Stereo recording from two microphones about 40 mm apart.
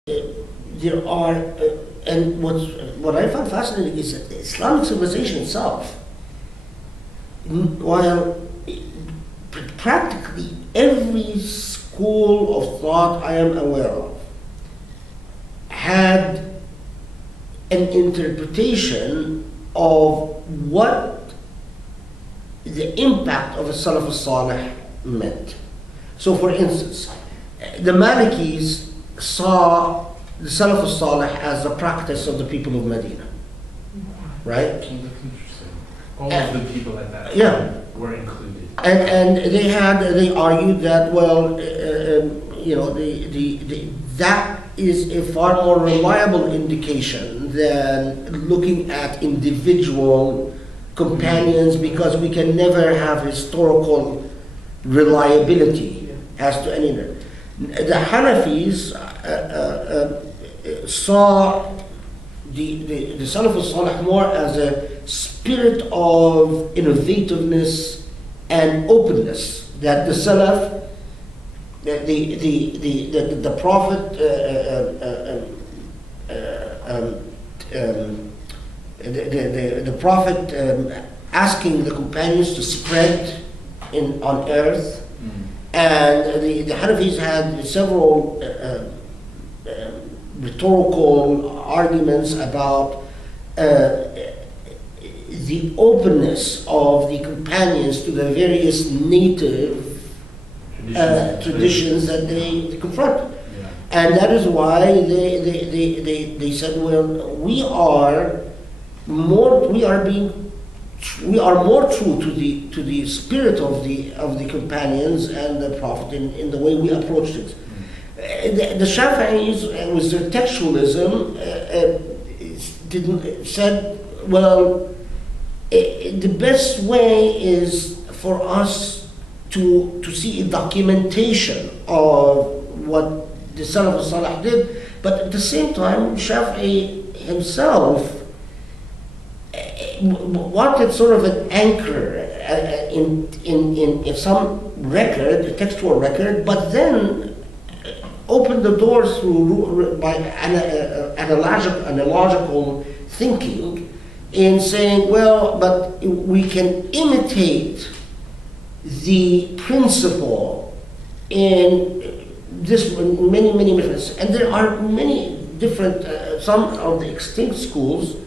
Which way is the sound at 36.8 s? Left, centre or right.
Right.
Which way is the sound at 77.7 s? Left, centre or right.
Centre.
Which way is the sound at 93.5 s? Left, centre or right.
Centre.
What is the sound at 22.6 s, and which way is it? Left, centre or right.
A woman's voice, centre.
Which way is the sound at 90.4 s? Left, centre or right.
Centre.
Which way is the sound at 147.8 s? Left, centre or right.
Centre.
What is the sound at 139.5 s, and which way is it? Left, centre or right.
A man's voice, centre.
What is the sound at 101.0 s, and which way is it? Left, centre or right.
A man's voice, centre.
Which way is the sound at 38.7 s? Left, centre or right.
Centre.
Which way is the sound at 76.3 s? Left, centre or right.
Centre.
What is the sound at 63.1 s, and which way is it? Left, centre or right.
A man's voice, centre.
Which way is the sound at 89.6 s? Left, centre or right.
Centre.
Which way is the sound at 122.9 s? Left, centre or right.
Centre.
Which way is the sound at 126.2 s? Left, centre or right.
Centre.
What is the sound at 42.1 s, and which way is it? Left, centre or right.
A man's voice, centre.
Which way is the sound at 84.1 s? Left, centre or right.
Centre.